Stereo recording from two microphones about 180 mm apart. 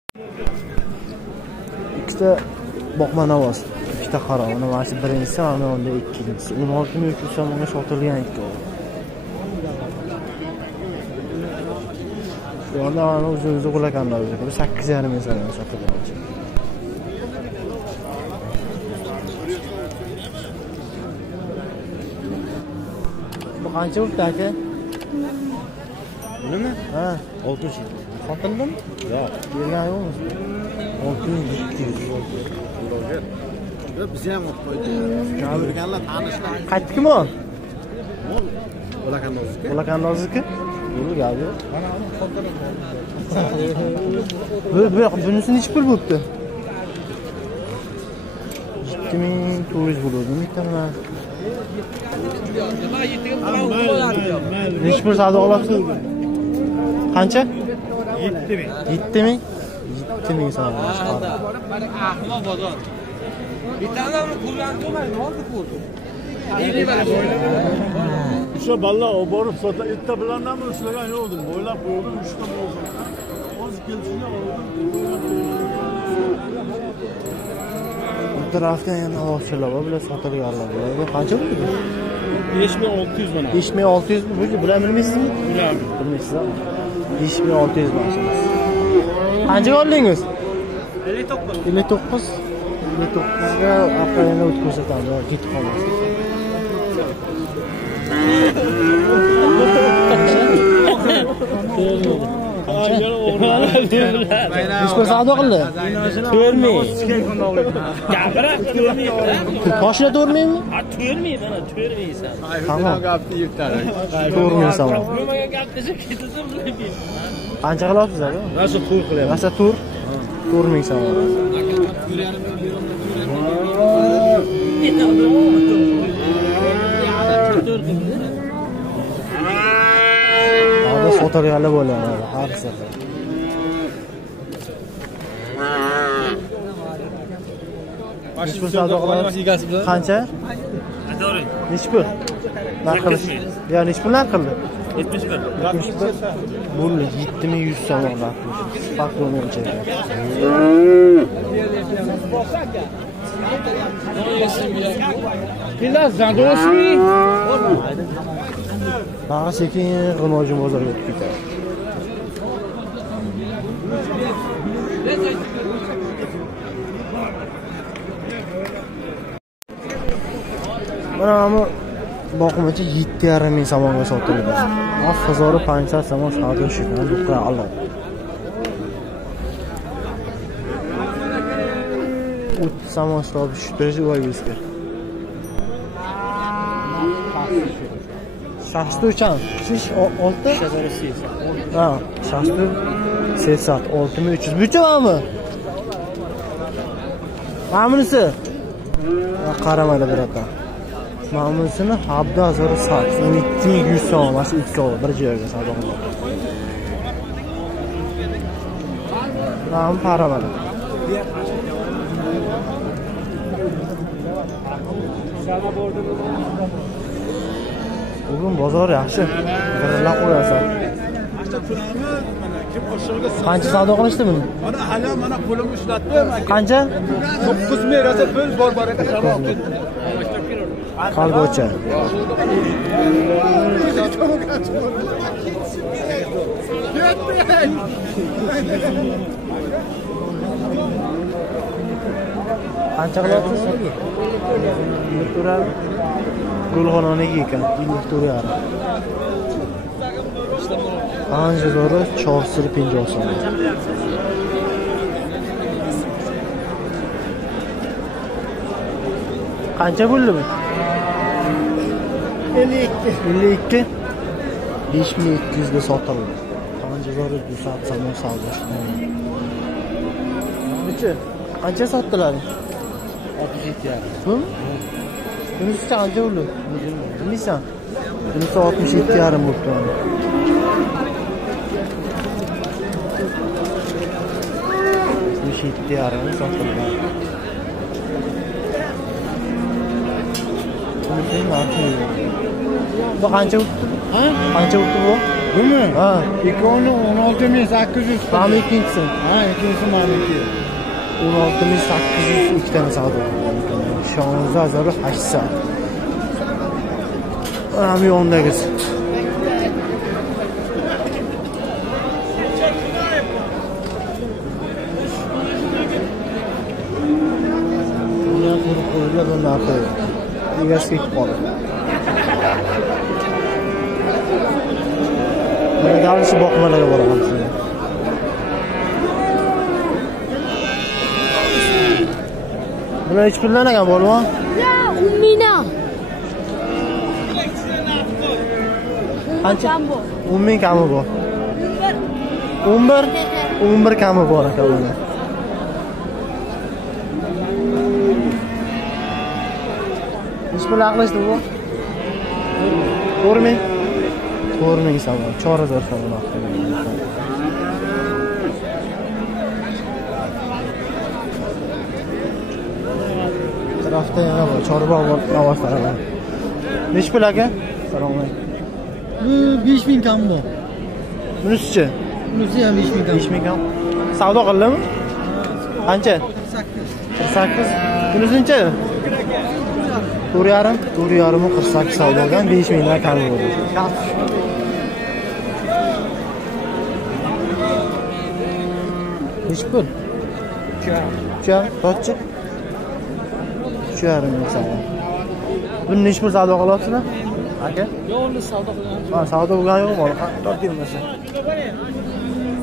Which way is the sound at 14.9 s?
15° left (ahead or behind).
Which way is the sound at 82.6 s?
45° left (ahead or behind).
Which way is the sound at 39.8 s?
5° right (ahead or behind).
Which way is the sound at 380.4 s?
20° left (ahead or behind).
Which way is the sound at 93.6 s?
25° left (ahead or behind).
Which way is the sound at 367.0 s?
5° right (ahead or behind).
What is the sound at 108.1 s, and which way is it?
A man's voice, 60° left (ahead or behind).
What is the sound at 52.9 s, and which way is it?
Speech, 55° left (ahead or behind).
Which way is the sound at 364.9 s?
10° left (ahead or behind).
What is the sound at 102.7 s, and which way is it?
A man's voice, 30° left (ahead or behind).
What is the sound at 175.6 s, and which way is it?
Speech, 15° left (ahead or behind).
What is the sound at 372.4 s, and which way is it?
Speech, 70° right (ahead or behind).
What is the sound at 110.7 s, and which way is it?
Speech, 45° left (ahead or behind).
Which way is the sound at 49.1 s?
20° left (ahead or behind).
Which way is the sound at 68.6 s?
30° right (ahead or behind).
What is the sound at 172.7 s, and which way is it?
Speech, 25° left (ahead or behind).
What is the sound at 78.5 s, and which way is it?
Speech, 20° left (ahead or behind).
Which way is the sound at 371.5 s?
Centre (ahead or behind).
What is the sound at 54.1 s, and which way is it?
A man's voice, 70° right (ahead or behind).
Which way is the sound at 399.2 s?
10° right (ahead or behind).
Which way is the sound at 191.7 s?
10° left (ahead or behind).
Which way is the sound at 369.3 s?
75° right (ahead or behind).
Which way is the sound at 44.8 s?
15° left (ahead or behind).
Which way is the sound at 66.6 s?
60° left (ahead or behind).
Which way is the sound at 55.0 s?
5° right (ahead or behind).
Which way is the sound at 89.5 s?
20° left (ahead or behind).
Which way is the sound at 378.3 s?
5° left (ahead or behind).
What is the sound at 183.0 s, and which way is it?
Speech, 20° left (ahead or behind).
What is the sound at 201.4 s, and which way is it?
Speech, 20° left (ahead or behind).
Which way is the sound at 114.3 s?
10° left (ahead or behind).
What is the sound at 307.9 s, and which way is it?
A man's voice, 15° left (ahead or behind).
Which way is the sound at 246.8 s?
10° left (ahead or behind).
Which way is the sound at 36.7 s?
15° left (ahead or behind).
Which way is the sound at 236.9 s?
65° right (ahead or behind).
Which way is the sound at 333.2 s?
10° left (ahead or behind).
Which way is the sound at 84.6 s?
40° left (ahead or behind).